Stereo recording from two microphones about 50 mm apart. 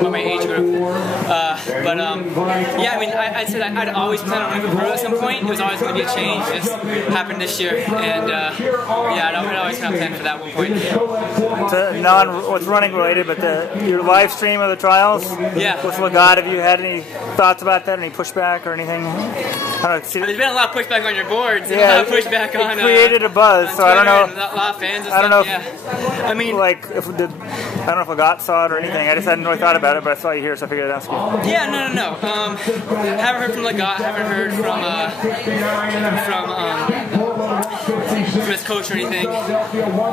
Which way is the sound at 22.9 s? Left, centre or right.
Left.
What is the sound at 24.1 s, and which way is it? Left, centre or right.
Speech, centre.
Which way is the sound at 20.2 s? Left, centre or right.
Centre.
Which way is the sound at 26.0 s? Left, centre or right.
Centre.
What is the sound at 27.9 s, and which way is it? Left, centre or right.
A man's voice, left.